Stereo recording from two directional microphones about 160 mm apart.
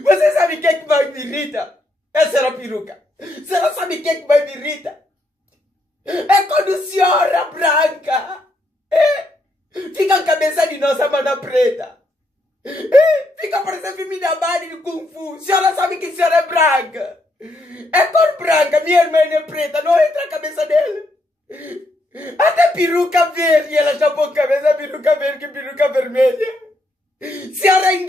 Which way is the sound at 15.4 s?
10° right (ahead or behind).